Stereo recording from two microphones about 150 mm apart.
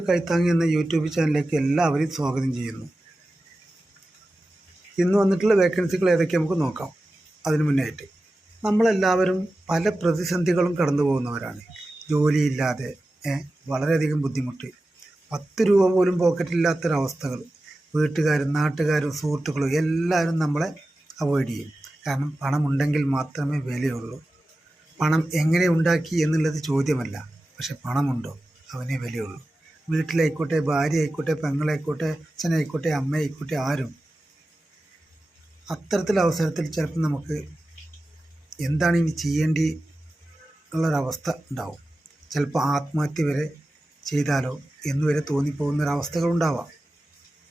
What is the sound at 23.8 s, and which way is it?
A man's voice, centre (ahead or behind).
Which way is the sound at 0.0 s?
5° right (ahead or behind).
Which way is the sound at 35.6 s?
Centre (ahead or behind).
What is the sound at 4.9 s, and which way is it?
A man's voice, 5° right (ahead or behind).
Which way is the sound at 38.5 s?
Centre (ahead or behind).